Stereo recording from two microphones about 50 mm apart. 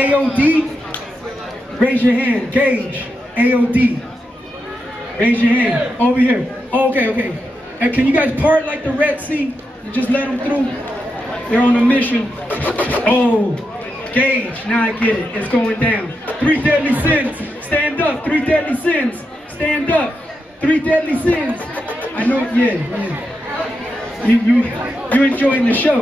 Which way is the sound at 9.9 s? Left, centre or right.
Left.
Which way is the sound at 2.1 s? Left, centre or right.
Right.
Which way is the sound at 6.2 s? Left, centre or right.
Right.